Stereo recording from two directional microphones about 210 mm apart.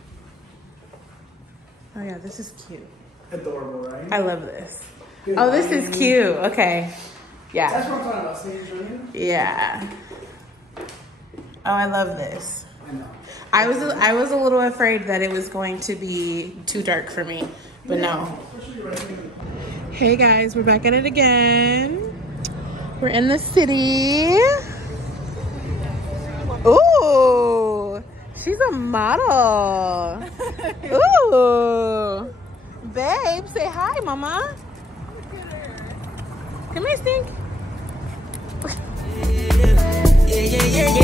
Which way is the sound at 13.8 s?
20° right (ahead or behind).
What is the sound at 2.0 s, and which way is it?
A woman's voice, 15° right (ahead or behind).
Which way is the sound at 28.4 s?
10° right (ahead or behind).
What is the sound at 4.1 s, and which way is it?
A woman's voice, 15° right (ahead or behind).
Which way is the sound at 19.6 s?
50° right (ahead or behind).